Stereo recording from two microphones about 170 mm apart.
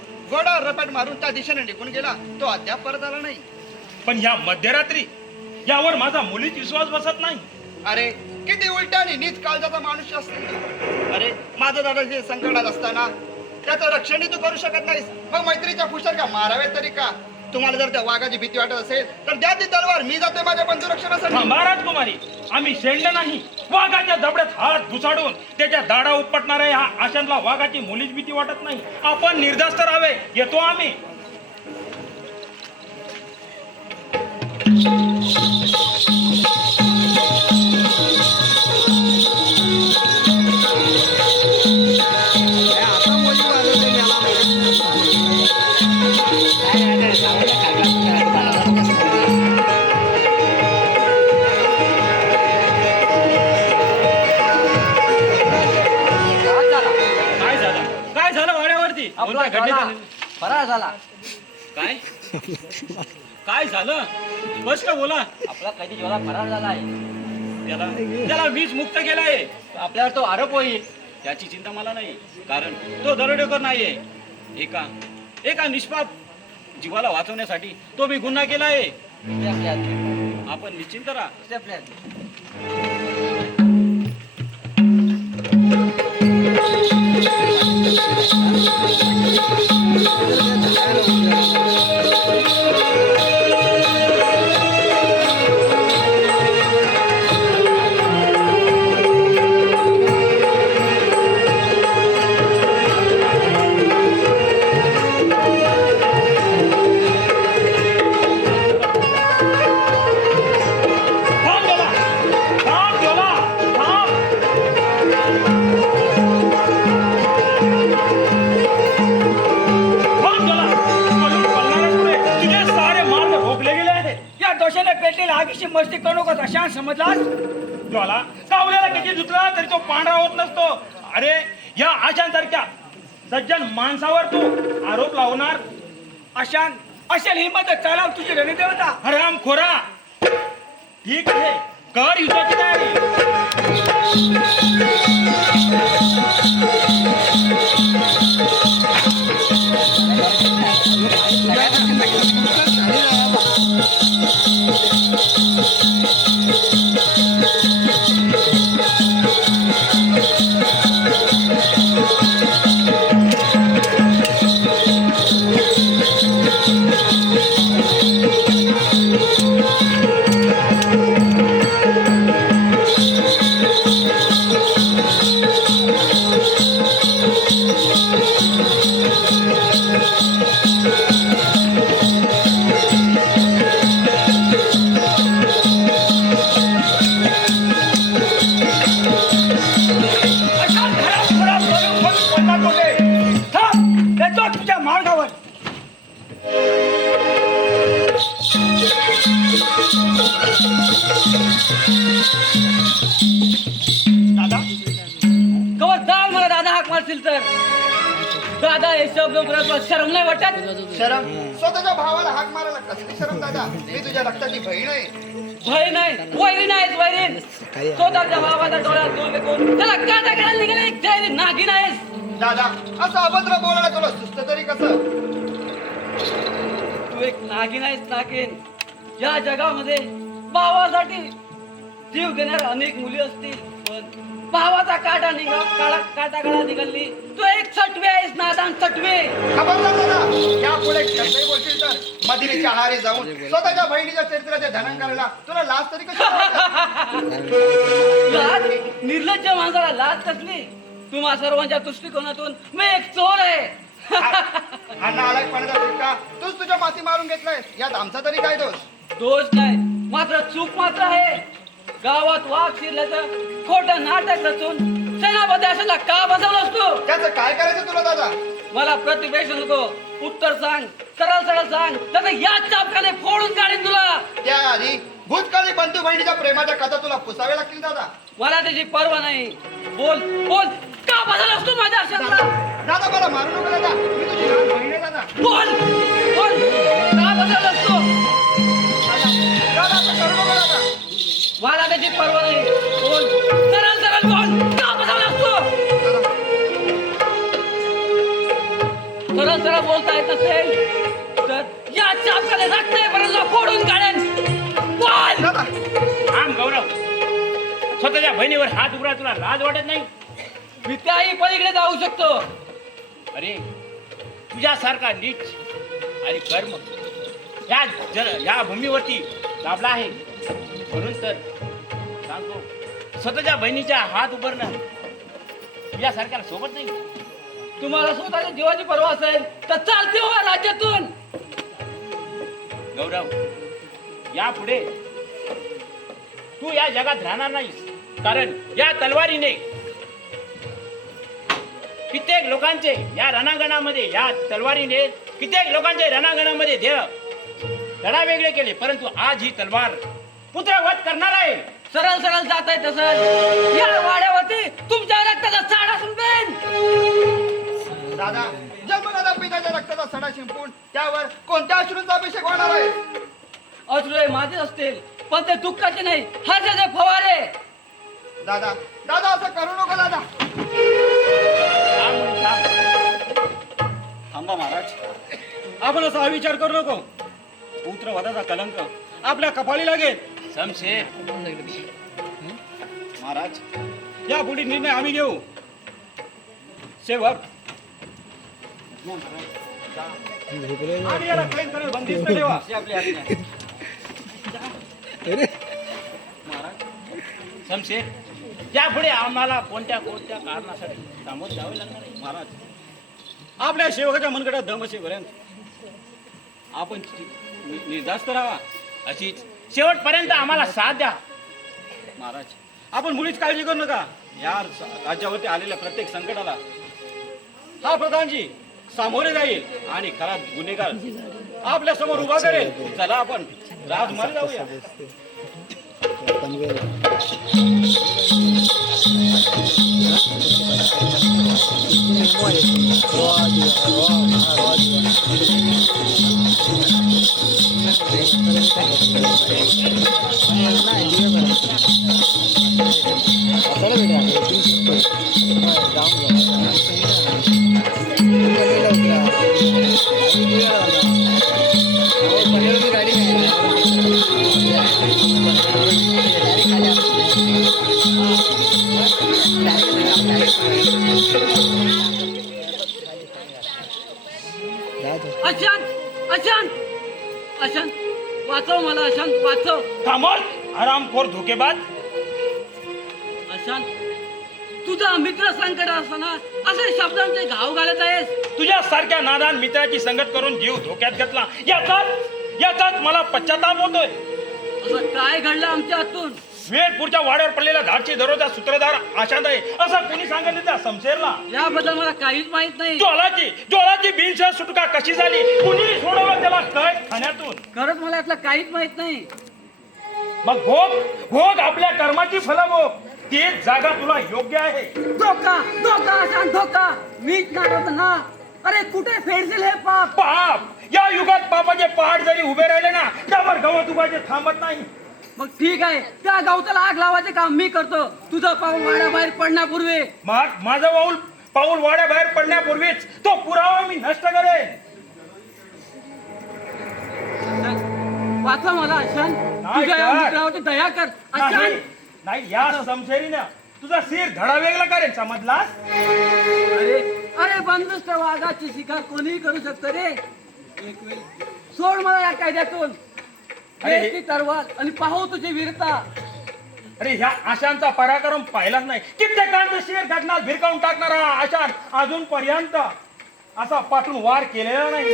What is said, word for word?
घोड्यावर रपेट मारून त्या दिशेने निघून गेला. तो अद्याप परत आला नाही. पण या मध्यरात्री यावर माझा मुलीच विश्वास बसत नाही. अरे किती उलटा आणि नीच काळजाचा माणूस असतो. अरे माझं दादा जे संकटात असताना त्याचं रक्षणही तू करू शकत नाहीस. मग मैत्रीच्या खुशाल का मारावे तरी का? तुम्हाला जर त्या वाघाची भीती वाटत असेल तर द्या ती तलवार. मी जातोय माझ्या बंधू रक्षणासाठी. राजकुमारी, आम्ही शेंड नाही. वाघाच्या जबड्यात हात घुसाडून त्याच्या दाढा उपटणाऱ्या ह्या आशांना वाघाची मुलीच भीती वाटत नाही. आपण निर्धास्त राहावे. येतो आम्ही. फरार झाला. काय काय झालं? स्पष्ट बोला. आपला कैदी ज्वाला फरार झाला आहे. त्याला त्याला वीज मुक्त केलाय. आपल्यावर तो आरोप होईल. त्याची चिंता मला नाही, कारण तो दरोडेखोर नाहीये. एका एका निष्पाप जीवाला वाचवण्यासाठी तो मी गुन्हा केला आहे. आपण निश्चिंत राहा. मस्ती करू नकोस. अशा समजलास? ज्वाला कावल्याला किती धुतला तरी तो पांढरा होत नसतो. अरे या आशांसारख्या सज्जन माणसावर तू आरोप लावणार? अशा अशा हिंमत चालव तुझी रणदेवता. हराम खोरा. ठीक आहे, कर युद्धाची तयारी. दादा हे शब्द शरम नाही वाटत? शरम? स्वतःच्या भावाला हाक मारायला कसली शरम दादा? मी तुझ्या रक्ताची बहीण आहे. बहीण नाही, वैरी नाहीस. वैरीण स्वतःच्या भावाचा डोळ्यात डोळे कोण त्याला काटा करायला निघाले. जय नागिन आहेस दादा. असं अभद्र बोलायला तुला सुस्त तरी कसं? तू एक नागिन आहेस. नागिन. या जगामध्ये भावासाठी जीव घेणाऱ्या अनेक मुली असतील, पण भावाचा काटा निघा काळा काटा काळा निघाली. तू एक सटवे आहेस. नादान सटवे. खबरदार दादा, या पुढे कसंही बोलशील तर मदिरेच्या आहारी जाऊन स्वतःच्या बहिणीच्या चरित्राचे धनन करायला तुला लाज तरी कशी? लाज? निर्लज्ज माणसाला लाज कसली? तुम्हा सर्वांच्या दृष्टिकोनातून मी एक चोर आहे. हा नालायकपणाचा शिक्का तूच तुझ्या माथी मारून घेतलाय. यात आमचा तरी काय दोष? दोष काय, मात्र चूक मात्र आहे. गावात वाघ शिरल्याचं खोटं नाटक रचून सेनापती असायला का बसवलं असतो? त्याचं काय करायचं तुला दादा? मला प्रतिवेश नको, उत्तर सांग. सरळ सरळ सांग, तर याच चापकाने फोडून काढीन तुला. त्या आधी भूतकाळी बंधू बहिणीच्या प्रेमाच्या कथा तुला पुसाव्या लागतील. दादा मला त्याची पर्वा नाही. बोल बोल का बदलस तू माझ्या आरशातला? दादा मला मारू नको दादा, मी तुझी लहान बहीण आहे दादा. बोल बोल का बदलस तू? दादा असं करू नको दादा, मला त्याची पर्वा नाही. बोल सरळ सरळ बोल का बदलस तू? सरळ सरळ बोलता येत असेल तर या चापकाले रक्तापर्यंत फोडून काढेन. बोल दादा. आम गौरव, स्वतःच्या बहिणीवर हात उघडा तुला लाज वाटत नाही? मी त्याही पलीकडे जाऊ शकतो. अरे तुझ्यासारखा नीच आणि कर्म या या भूमीवरती लाभला आहे, म्हणून तर सांगतो स्वतःच्या बहिणीच्या हात उभारणं तुझ्यासारख्याला सोबत नाही. तुम्हाला स्वतःच्या जीवाची पर्वा असेल तर चालते हो राज्यातून. गौरव, यापुढे तू या जगात राहणार नाहीस, कारण या तलवारीने कित्येक लोकांचे या रणांगणामध्ये या तलवारीने कित्येक लोकांचे रणांगणामध्ये ध्येय लढा वेगळे केले, परंतु आज ही तलवार पुत्रवध करणार आहे. सरळ सरळ जात आहे तसं या वाड्यावरती तुमच्या रक्ताचा साडा संपेन. दादा जन्मदाता पित्याच्या रक्ताचा सडा शिंपून त्यावर कोणत्या अश्रूंचा अभिषेक होणार आहे? अश्रू माझे असतील पण ते दुःखाचे नाही, हर्षाचे फवारे. दादा दादा असं करू नको दादा. थांबा महाराज, आपण असा विचार करू नको. पुत्रवधाचा कलंक आपल्या कपाळी लागेल. समशेर महाराज, या पुढे निर्णय आम्ही घेऊ. सेवक आणि याला कैद करून बंदिस्त ठेवा. आपली आज्ञा. महाराज समशेर, यापुढे आम्हाला कोणत्या कोणत्या कारणासाठी थांबवत जावे लागणार आहे? महाराज, आपल्या सेवकाच्या मनगटात दम असेपर्यंत आपण निर्धास्त राहा. अशीच शेवटपर्यंत आम्हाला साथ द्या. महाराज, आपण मुळीच काळजी करू नका. या राज्यावरती आलेल्या प्रत्येक संकटाला हा प्रधानजी सामोरे जाईल आणि खरा गुन्हेगार आपल्या समोर उभा करेल. चला आपण राजमार्ग जाऊया. अशांत अशांत अशांत वाचव मला. अशांत वाचव. कामोल आरामखोर धोकेबाज. अशांत, तुझा मित्र संकट असताना असे शब्दांचे घाव घालत आहेस. तुझ्या सारख्या नादान मित्राची संगत करून जीव धोक्यात घातला. याचाच याचाच मला पश्चाताप होतोय. असं काय घडलं आमच्या हातून? वेळपूरच्या वाड्यावर पडलेला धाडची दरोजा सूत्रधार आशांत आहे असं कोणी सांगितलं त्या समशेरला? याबद्दल मला काहीच माहित नाही. ज्वालाची ज्वालाची बिनशर्त सुटका कशी झाली, कुणी सोडवलं त्याला काय खाण्यातून? खरंच मला यातलं काहीच माहित नाही. मग भोग भोग आपल्या कर्माची फलभोग. तेच जागा तुला योग्य आहे. धोका धोका अशांत धोका. मीच नाही ना. अरे कुठे फेडशील हे पाप? पाप या युगात पापाचे पहाड जरी उभे राहिले ना त्यावर गवत उभाचे थांबत नाही. मग ठीक आहे, त्या गावताला आग लावायचे काम मी करतो. तुझं पाऊल वाड्याबाहेर पडण्यापूर्वी माझं पाऊल पाऊल वाड्याबाहेर पडण्यापूर्वीच तो पुरावा मी नष्ट करेन. वाचा मला अशांत. तुझ्या मित्रावरती दया कर अशांत. नाही, या समशेरीनं तुझा सिर धडा वेगळा करेन, समजलास? अरे अरे बंदुस्त वाघाची शिकार कोणीही करू शकतो रे. एक वेळ सोड मला या कायद्यातून. अरे तरवार आणि पाहू तुझी वीरता. अरे ह्या आशांचा पराक्रम पाहिलाच नाही. कित्येकांचं शेर घटना भिरकावून टाकणारा आशांत अजूनपर्यंत असा पाठून वार केलेला नाही.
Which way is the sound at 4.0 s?
20° left (ahead or behind).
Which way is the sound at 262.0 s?
Centre (ahead or behind).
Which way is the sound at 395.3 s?
90° left.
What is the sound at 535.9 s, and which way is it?
Music, 75° right (ahead or behind).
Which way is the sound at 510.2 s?
5° left (ahead or behind).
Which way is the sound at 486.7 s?
15° left (ahead or behind).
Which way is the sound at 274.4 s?
25° left (ahead or behind).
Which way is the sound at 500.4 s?
10° left (ahead or behind).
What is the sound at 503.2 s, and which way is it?
A man's voice, 5° left (ahead or behind).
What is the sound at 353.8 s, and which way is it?
A man's voice, centre (ahead or behind).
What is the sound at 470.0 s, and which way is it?
A man's voice, 15° left (ahead or behind).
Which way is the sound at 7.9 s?
Centre (ahead or behind).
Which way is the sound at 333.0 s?
15° left (ahead or behind).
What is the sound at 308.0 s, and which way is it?
A man's voice, 10° left (ahead or behind).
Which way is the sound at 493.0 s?
10° left (ahead or behind).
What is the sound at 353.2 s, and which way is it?
Speech, 35° right (ahead or behind).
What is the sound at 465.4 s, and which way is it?
A man's voice, 5° left (ahead or behind).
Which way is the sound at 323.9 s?
15° left (ahead or behind).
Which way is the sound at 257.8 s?
15° left (ahead or behind).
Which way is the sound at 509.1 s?
15° right (ahead or behind).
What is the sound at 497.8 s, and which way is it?
A man's voice, 5° right (ahead or behind).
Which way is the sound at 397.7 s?
20° left (ahead or behind).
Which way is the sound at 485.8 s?
5° left (ahead or behind).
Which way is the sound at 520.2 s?
10° left (ahead or behind).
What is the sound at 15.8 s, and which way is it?
A man's voice, 5° left (ahead or behind).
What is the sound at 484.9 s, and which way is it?
A man's voice, centre (ahead or behind).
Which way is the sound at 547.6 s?
5° right (ahead or behind).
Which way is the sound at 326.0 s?
15° left (ahead or behind).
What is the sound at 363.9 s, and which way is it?
A man's voice, 5° right (ahead or behind).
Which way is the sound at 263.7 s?
5° left (ahead or behind).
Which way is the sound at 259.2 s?
Centre (ahead or behind).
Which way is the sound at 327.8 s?
5° right (ahead or behind).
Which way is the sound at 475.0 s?
5° left (ahead or behind).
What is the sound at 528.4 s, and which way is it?
A man's voice, 10° right (ahead or behind).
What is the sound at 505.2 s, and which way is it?
A man's voice, 20° right (ahead or behind).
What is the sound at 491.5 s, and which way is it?
A man's voice, 5° left (ahead or behind).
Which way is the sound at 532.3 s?
5° left (ahead or behind).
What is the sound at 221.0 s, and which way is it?
A man's voice, centre (ahead or behind).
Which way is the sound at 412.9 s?
10° left (ahead or behind).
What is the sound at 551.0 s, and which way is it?
A man's voice, 10° right (ahead or behind).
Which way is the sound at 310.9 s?
Centre (ahead or behind).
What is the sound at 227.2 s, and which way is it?
A man's voice, centre (ahead or behind).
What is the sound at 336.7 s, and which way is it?
A man's voice, 10° left (ahead or behind).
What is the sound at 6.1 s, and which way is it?
A man's voice, 25° left (ahead or behind).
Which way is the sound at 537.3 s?
5° right (ahead or behind).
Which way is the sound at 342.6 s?
15° left (ahead or behind).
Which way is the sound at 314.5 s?
15° left (ahead or behind).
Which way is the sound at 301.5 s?
Centre (ahead or behind).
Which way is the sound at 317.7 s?
15° left (ahead or behind).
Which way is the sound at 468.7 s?
5° left (ahead or behind).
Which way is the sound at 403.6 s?
Centre (ahead or behind).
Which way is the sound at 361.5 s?
10° left (ahead or behind).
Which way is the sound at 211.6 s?
20° left (ahead or behind).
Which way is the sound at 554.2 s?
Centre (ahead or behind).